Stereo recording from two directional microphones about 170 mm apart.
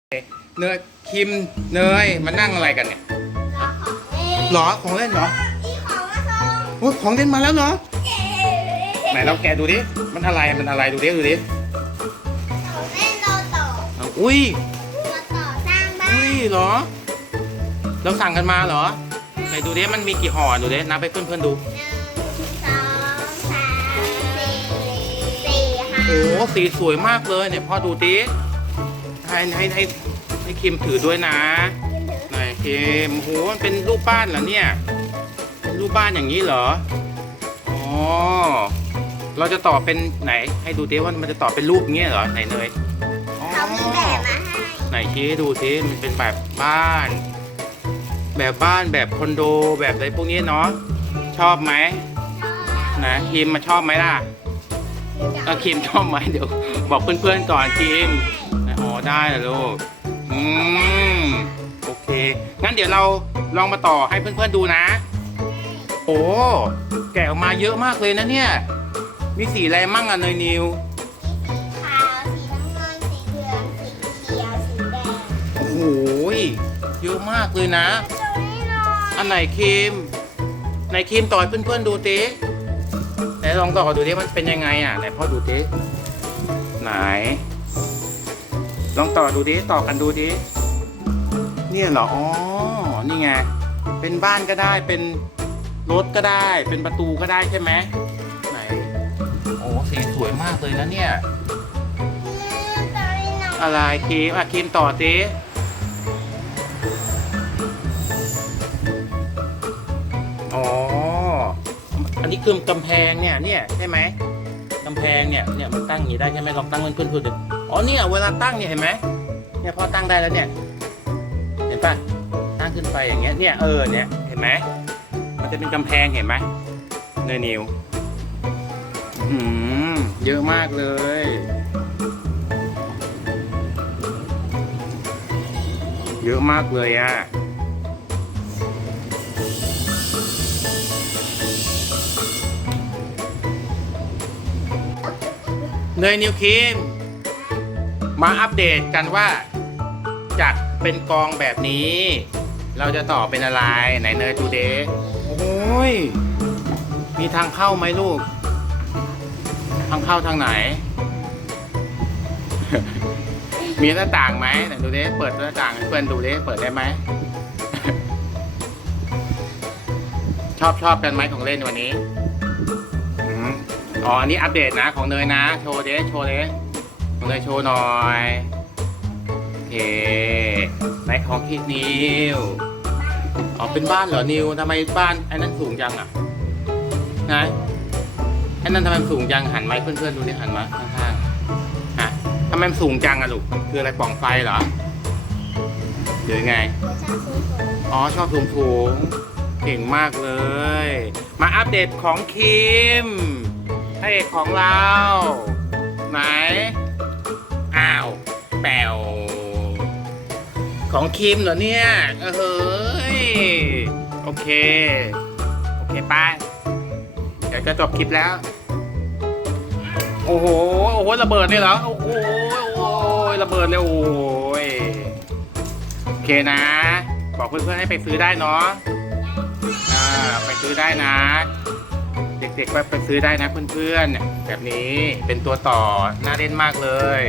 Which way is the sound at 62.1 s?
15° left (ahead or behind).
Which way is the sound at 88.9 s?
20° left (ahead or behind).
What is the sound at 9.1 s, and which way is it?
Speech, 5° left (ahead or behind).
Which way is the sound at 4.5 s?
Centre (ahead or behind).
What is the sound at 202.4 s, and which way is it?
Music, 15° left (ahead or behind).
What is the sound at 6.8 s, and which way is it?
Speech, 5° left (ahead or behind).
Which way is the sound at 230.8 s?
10° left (ahead or behind).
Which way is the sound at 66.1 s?
5° left (ahead or behind).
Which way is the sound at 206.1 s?
5° left (ahead or behind).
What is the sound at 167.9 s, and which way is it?
Music, 5° left (ahead or behind).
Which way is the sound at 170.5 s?
5° left (ahead or behind).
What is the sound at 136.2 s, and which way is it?
Speech, 20° left (ahead or behind).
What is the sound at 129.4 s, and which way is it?
Cattle, 10° left (ahead or behind).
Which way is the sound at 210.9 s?
Centre (ahead or behind).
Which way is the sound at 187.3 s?
Centre (ahead or behind).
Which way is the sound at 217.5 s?
15° left (ahead or behind).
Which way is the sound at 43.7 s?
15° left (ahead or behind).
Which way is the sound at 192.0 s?
Centre (ahead or behind).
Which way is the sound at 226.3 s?
5° left (ahead or behind).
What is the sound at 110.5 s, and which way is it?
Music, 10° left (ahead or behind).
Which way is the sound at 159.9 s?
10° left (ahead or behind).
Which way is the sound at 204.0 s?
5° left (ahead or behind).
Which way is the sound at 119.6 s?
25° left (ahead or behind).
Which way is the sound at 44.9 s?
5° left (ahead or behind).